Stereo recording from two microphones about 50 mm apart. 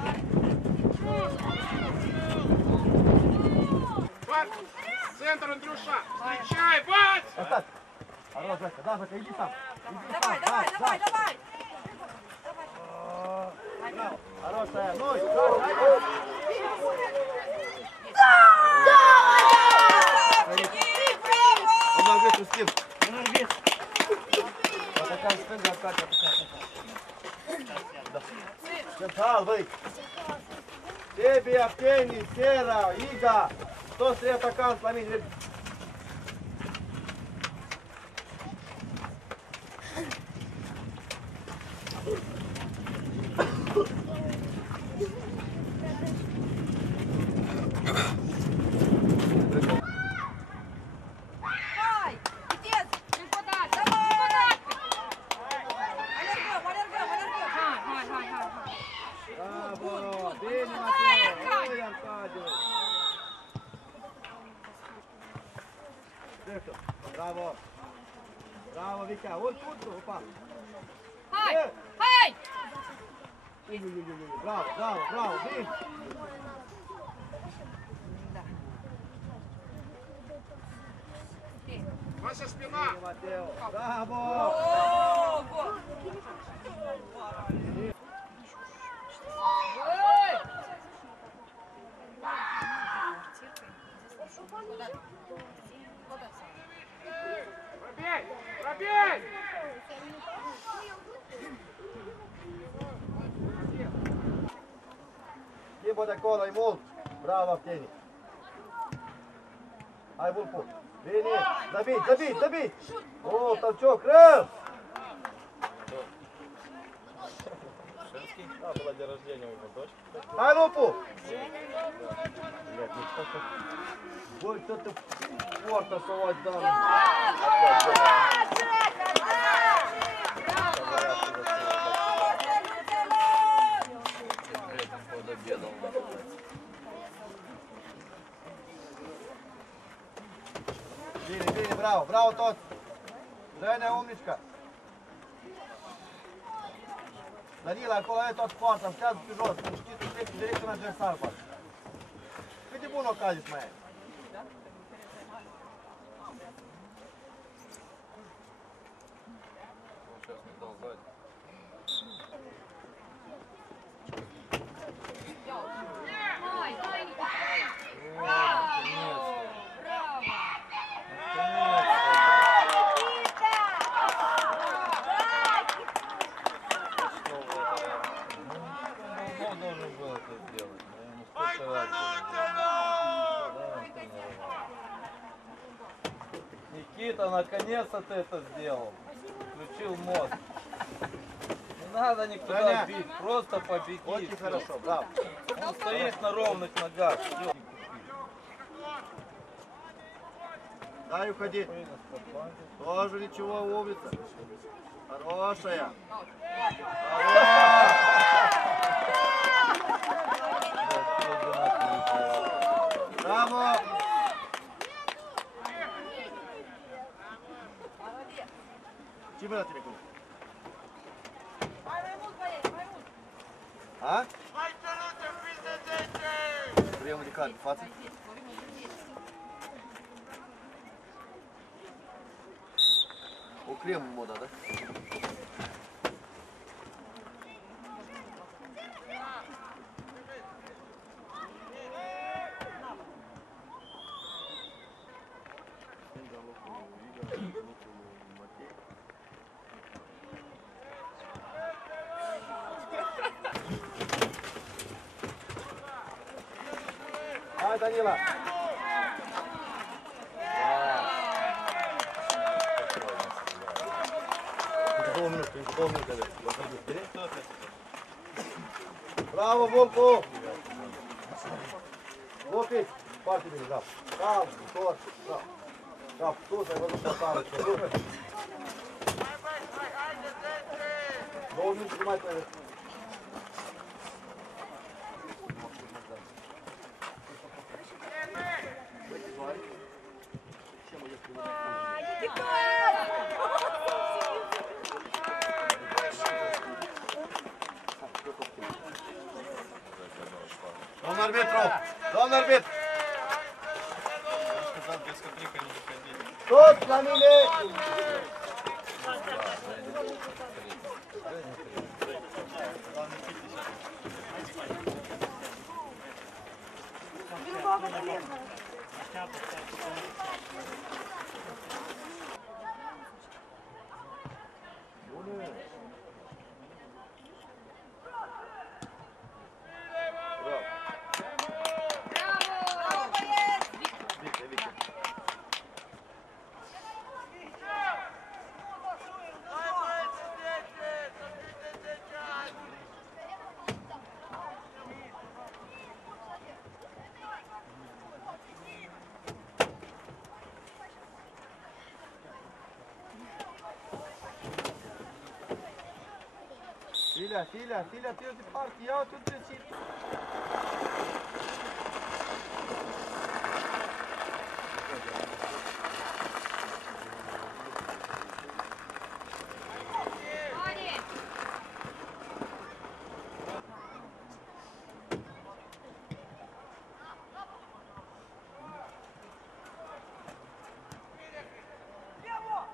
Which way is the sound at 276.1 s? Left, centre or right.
Centre.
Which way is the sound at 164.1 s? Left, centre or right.
Centre.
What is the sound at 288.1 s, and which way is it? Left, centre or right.
Rowboat, centre.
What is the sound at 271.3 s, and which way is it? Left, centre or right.
Vehicle, centre.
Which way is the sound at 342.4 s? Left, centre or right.
Centre.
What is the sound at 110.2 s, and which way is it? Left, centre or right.
A man's voice, centre.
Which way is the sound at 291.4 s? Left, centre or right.
Centre.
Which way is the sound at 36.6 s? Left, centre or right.
Centre.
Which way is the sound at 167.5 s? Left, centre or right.
Centre.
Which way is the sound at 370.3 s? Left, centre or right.
Centre.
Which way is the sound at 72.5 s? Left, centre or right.
Centre.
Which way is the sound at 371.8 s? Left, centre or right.
Centre.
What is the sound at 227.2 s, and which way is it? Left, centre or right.
Run, centre.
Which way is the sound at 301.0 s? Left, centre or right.
Centre.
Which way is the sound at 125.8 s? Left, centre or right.
Centre.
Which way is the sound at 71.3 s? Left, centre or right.
Centre.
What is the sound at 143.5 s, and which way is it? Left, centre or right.
A man's voice, centre.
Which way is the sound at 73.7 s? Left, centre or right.
Centre.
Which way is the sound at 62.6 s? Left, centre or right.
Centre.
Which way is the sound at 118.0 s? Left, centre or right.
Centre.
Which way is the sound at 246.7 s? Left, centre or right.
Centre.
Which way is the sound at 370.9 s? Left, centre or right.
Left.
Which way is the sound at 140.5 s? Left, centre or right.
Centre.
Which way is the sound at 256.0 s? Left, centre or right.
Centre.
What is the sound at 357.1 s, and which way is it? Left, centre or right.
Speech, centre.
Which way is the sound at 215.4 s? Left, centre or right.
Centre.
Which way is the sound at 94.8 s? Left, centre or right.
Centre.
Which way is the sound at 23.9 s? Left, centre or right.
Centre.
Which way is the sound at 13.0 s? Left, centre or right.
Centre.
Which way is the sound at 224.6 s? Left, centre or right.
Centre.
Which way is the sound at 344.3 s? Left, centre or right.
Centre.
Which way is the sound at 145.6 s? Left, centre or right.
Centre.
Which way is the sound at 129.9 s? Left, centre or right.
Centre.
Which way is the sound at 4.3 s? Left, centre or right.
Centre.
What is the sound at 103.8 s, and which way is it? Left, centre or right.
Vehicle, centre.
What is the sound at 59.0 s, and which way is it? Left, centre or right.
Run, centre.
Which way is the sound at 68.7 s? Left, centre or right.
Centre.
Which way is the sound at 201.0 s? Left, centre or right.
Centre.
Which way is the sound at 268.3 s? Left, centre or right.
Centre.